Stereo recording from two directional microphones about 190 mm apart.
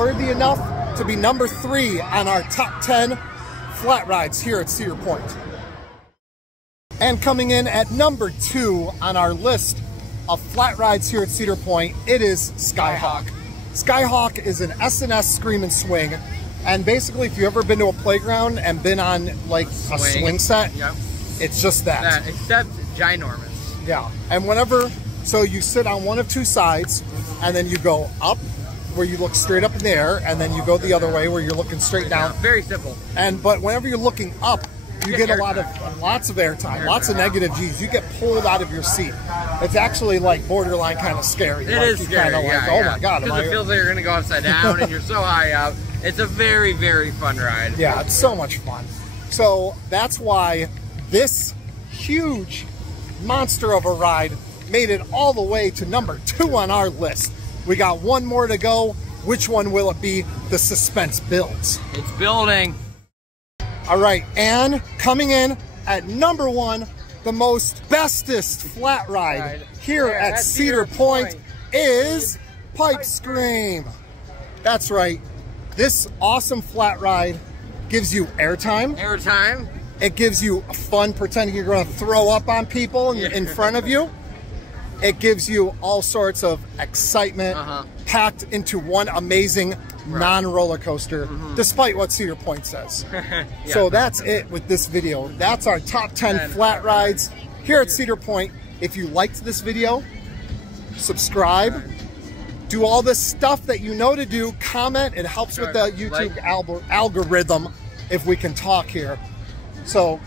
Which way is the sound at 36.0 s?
10° left (ahead or behind).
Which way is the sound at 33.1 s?
15° left (ahead or behind).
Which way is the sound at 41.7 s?
15° right (ahead or behind).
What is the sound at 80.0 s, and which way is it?
Speech, 10° left (ahead or behind).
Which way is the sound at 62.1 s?
20° right (ahead or behind).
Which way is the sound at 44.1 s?
20° right (ahead or behind).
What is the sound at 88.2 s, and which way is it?
Speech, 10° left (ahead or behind).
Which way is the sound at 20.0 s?
20° right (ahead or behind).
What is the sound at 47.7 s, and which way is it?
Speech, 10° left (ahead or behind).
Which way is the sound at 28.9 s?
15° left (ahead or behind).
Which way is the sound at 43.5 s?
15° right (ahead or behind).